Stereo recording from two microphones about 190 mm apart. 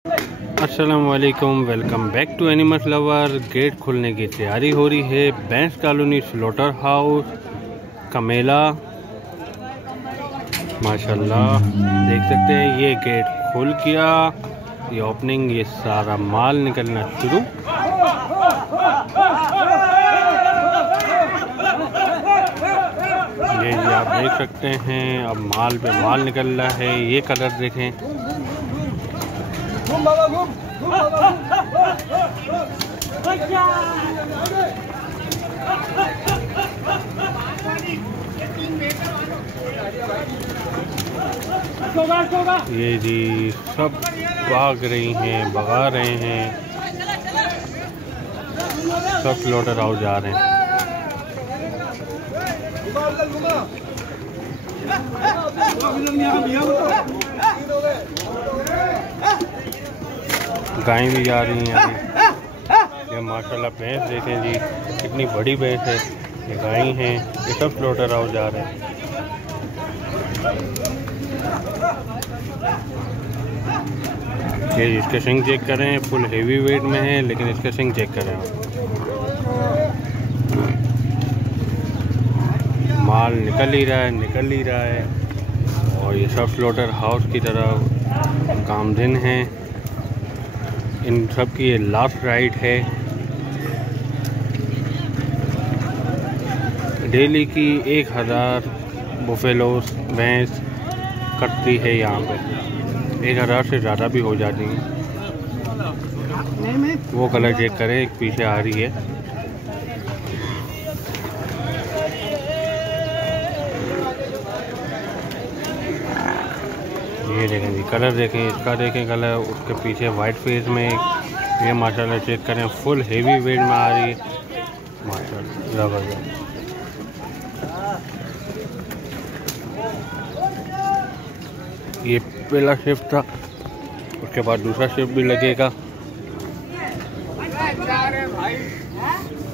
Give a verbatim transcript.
अस्सलाम वालेकुम, welcome back to animals lover. Gate खुलने की तैयारी हो रही है। बैंस कॉलोनी स्लॉटर हाउस कमेला, माशाल्लाह देख सकते हैं। ये गेट खुल गया, ये ओपनिंग, ये सारा माल निकलना शुरू। ये ये आप देख सकते हैं, अब माल पे माल निकल रहा है। ये कलर देखें, ये जी सब भाग रही हैं, भगा रहे हैं, सब स्लॉटर हाउस जा रहे हैं। गाय भी जा रही हैं अभी। ये माशाल्लाह भैंस देखें जी, कितनी बड़ी भैंस है। ये गाय हैं, ये सब स्लॉटर हाउस जा रहे हैं। ये इसके सिंग चेक करें, फुल हेवी वेट में है, लेकिन इसके सिंग चेक करें आप। माल निकल ही रहा है, निकल ही रहा है। और ये सब स्लॉटर हाउस की तरह कामदिन हैं। इन सब की ये लास्ट राइड है डेली की। एक हज़ार बुफेलोस भैंस कटती है यहाँ पे, एक हज़ार से ज़्यादा भी हो जाती हैं। वो कलर चेक करें, एक पीछे आ रही है। ये देखें जी, कलर देखें, इसका देखें कलर, उसके पीछे वाइट फेस में एक। ये माशाल्लाह चेक करें, फुल हेवी वेट में आ रही है माशाल्लाह, ज़बरदस्त। ये पहला शिफ्ट था, उसके बाद दूसरा शिफ्ट भी लगेगा।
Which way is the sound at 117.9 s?
5° left (ahead or behind).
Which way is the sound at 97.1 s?
5° left (ahead or behind).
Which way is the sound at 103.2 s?
5° right (ahead or behind).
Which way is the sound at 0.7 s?
5° right (ahead or behind).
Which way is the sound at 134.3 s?
5° right (ahead or behind).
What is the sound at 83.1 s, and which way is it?
Speech, centre (ahead or behind).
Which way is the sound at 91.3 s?
Centre (ahead or behind).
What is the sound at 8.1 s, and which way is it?
Speech, 5° right (ahead or behind).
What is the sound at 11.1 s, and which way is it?
Speech, 5° right (ahead or behind).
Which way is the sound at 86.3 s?
10° right (ahead or behind).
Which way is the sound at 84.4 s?
35° right (ahead or behind).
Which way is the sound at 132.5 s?
15° left (ahead or behind).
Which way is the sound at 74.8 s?
5° right (ahead or behind).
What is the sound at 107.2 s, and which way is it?
Speech, centre (ahead or behind).